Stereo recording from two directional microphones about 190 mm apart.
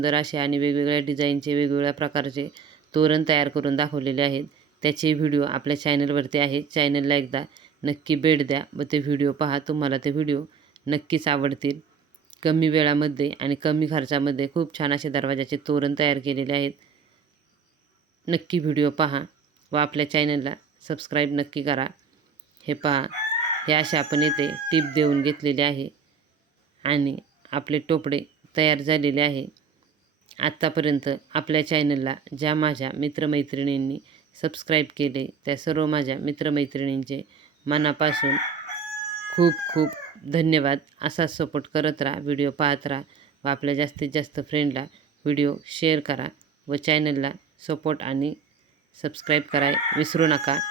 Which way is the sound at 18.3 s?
25° right (ahead or behind).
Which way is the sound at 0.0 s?
20° right (ahead or behind).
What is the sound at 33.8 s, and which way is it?
Speech, 25° right (ahead or behind).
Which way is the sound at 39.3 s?
25° right (ahead or behind).